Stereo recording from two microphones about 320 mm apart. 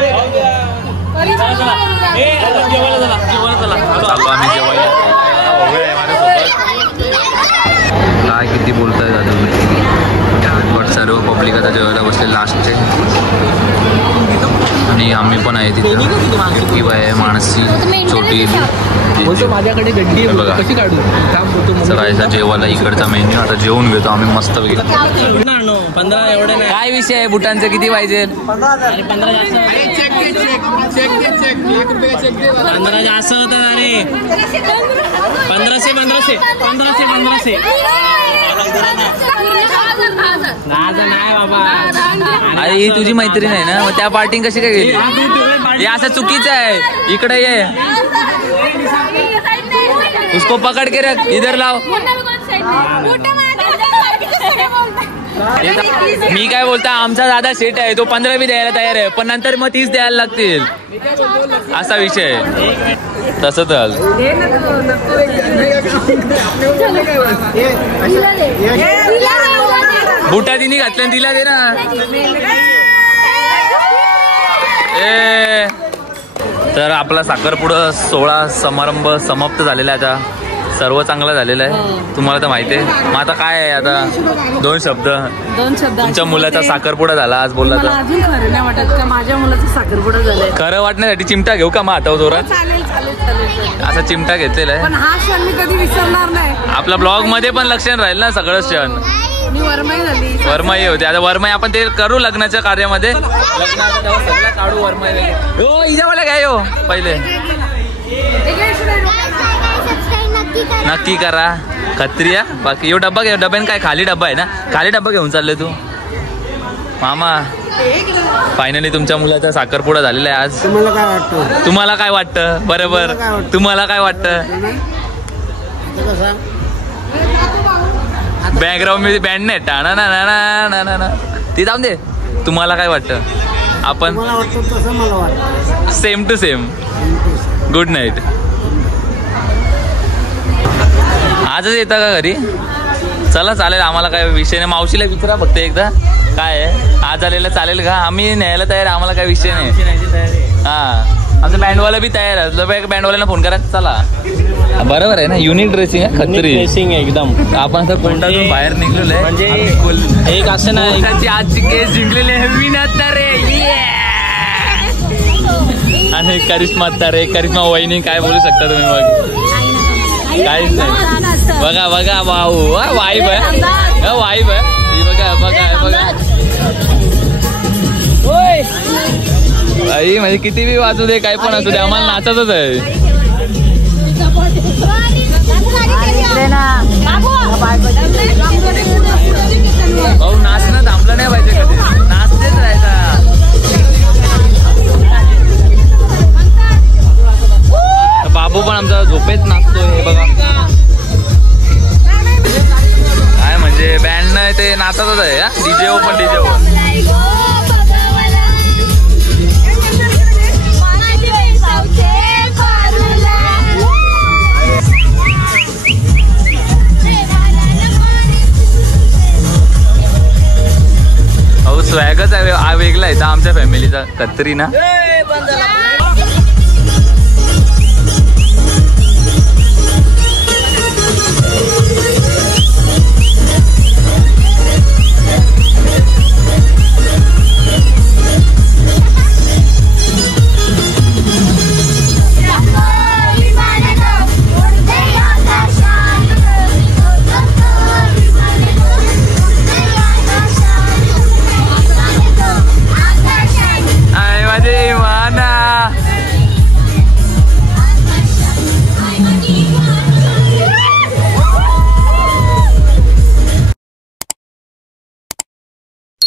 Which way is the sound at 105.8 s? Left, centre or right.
Centre.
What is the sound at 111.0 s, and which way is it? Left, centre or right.
Speech, centre.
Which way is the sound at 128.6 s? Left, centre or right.
Centre.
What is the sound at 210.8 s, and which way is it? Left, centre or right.
Music, right.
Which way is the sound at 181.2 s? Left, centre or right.
Centre.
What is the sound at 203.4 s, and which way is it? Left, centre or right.
Music, centre.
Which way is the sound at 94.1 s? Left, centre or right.
Centre.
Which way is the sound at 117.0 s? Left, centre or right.
Centre.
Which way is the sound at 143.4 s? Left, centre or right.
Centre.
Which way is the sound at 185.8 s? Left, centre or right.
Centre.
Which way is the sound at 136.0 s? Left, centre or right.
Centre.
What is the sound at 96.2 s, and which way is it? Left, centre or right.
Speech, centre.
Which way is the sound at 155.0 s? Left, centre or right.
Centre.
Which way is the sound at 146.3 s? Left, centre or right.
Centre.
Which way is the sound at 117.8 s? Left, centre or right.
Centre.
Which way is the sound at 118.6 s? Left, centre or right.
Centre.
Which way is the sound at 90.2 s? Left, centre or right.
Centre.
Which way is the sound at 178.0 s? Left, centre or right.
Centre.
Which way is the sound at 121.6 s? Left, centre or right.
Centre.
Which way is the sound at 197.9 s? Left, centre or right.
Centre.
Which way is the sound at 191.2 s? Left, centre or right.
Centre.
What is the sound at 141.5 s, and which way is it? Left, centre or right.
A man's voice, centre.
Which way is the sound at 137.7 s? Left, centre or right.
Centre.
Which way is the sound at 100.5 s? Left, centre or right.
Centre.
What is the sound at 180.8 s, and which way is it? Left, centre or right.
Speech, centre.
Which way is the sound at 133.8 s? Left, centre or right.
Centre.